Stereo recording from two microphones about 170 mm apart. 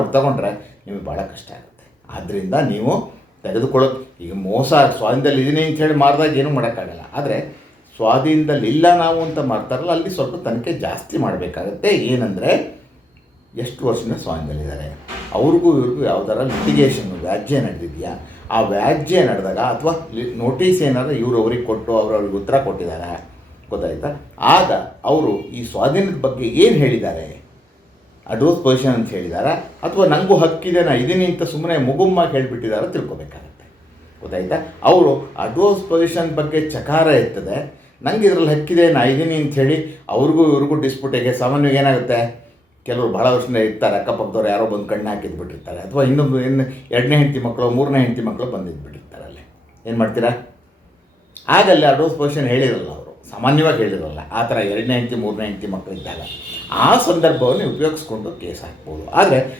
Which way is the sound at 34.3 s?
10° left (ahead or behind).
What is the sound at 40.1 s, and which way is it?
Speech, 10° left (ahead or behind).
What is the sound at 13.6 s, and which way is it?
A man's voice, 10° left (ahead or behind).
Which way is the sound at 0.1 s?
10° left (ahead or behind).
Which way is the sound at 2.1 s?
10° left (ahead or behind).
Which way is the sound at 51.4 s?
10° left (ahead or behind).